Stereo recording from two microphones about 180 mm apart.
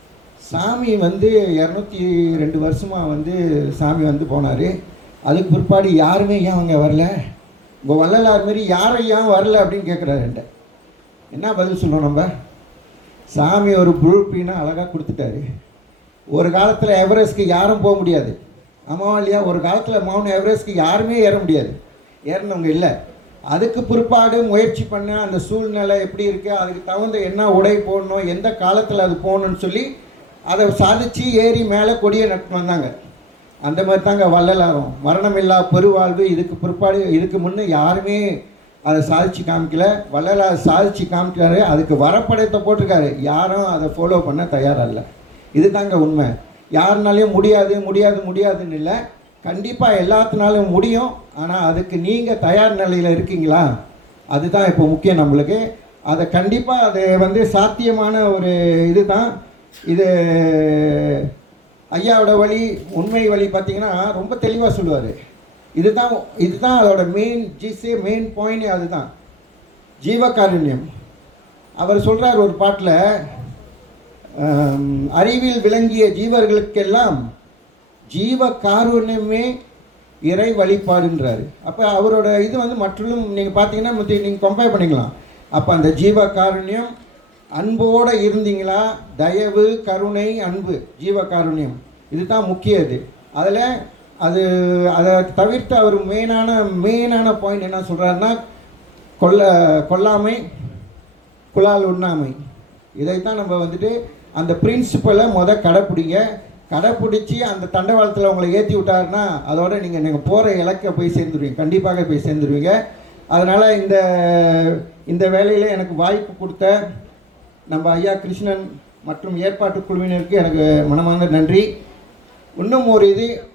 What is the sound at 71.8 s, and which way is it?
Speech, 40° right (ahead or behind).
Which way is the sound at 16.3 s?
40° right (ahead or behind).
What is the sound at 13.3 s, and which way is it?
Speech, 40° right (ahead or behind).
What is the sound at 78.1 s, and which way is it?
Speech, 40° right (ahead or behind).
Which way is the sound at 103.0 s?
40° right (ahead or behind).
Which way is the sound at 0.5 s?
40° right (ahead or behind).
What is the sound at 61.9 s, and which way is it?
Speech, 40° right (ahead or behind).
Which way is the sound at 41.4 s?
40° right (ahead or behind).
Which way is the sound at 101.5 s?
40° right (ahead or behind).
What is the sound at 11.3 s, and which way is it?
Speech, 40° right (ahead or behind).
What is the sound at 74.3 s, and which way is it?
Speech, 40° right (ahead or behind).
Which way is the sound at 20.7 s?
40° right (ahead or behind).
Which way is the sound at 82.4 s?
40° right (ahead or behind).